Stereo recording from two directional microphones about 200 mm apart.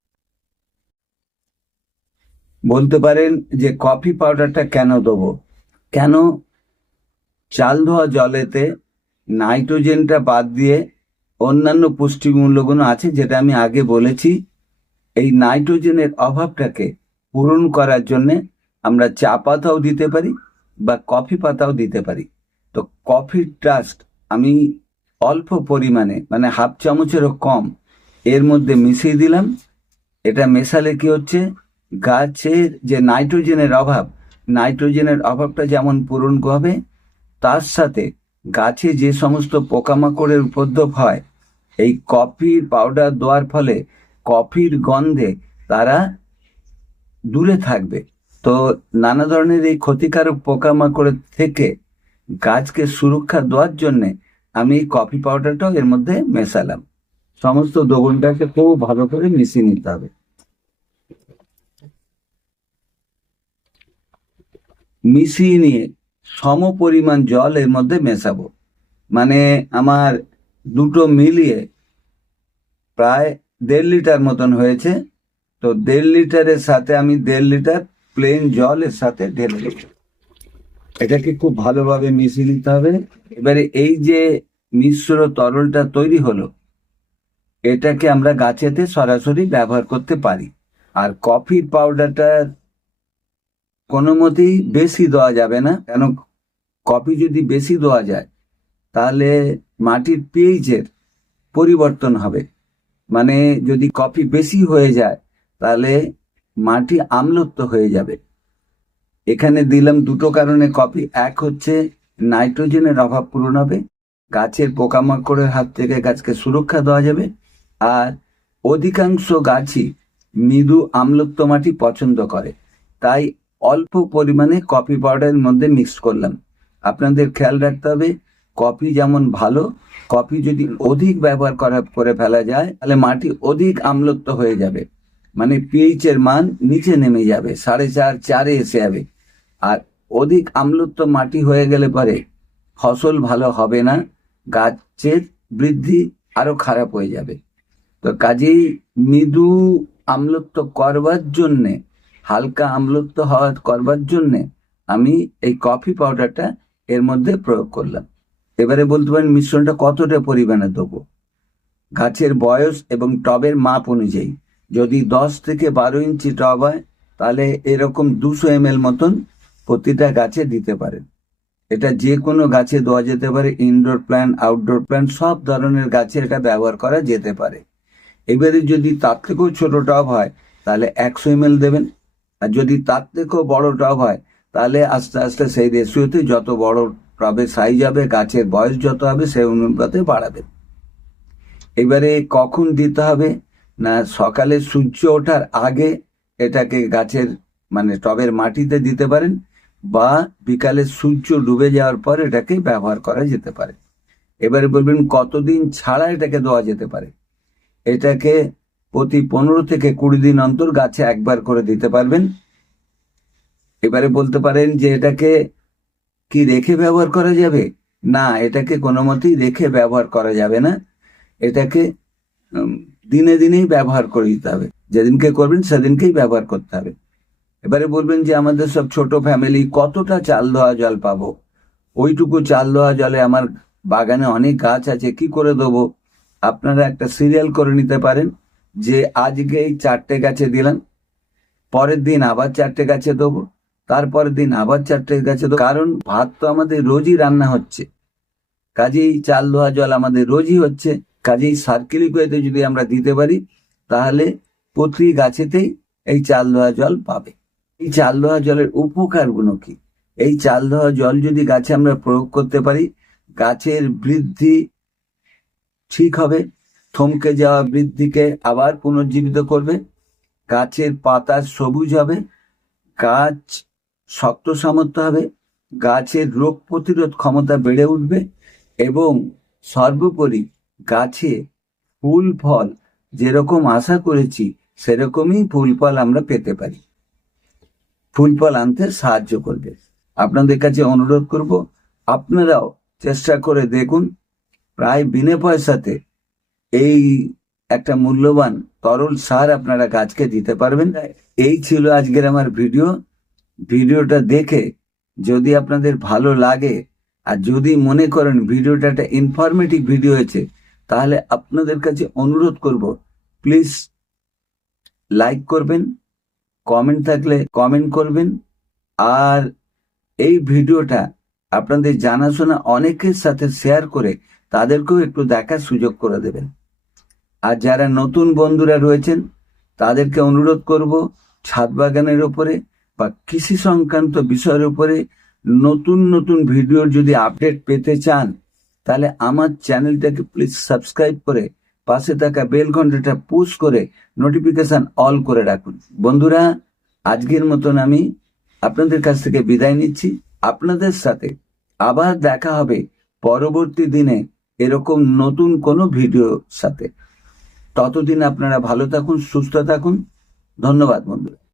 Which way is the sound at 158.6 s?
15° left (ahead or behind).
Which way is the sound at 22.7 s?
10° left (ahead or behind).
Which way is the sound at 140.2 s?
15° left (ahead or behind).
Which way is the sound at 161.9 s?
15° left (ahead or behind).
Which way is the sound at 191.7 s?
15° left (ahead or behind).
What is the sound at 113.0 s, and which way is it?
Speech, 15° left (ahead or behind).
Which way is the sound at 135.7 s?
15° left (ahead or behind).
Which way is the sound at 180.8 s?
15° left (ahead or behind).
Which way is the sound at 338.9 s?
15° left (ahead or behind).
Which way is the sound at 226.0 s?
15° left (ahead or behind).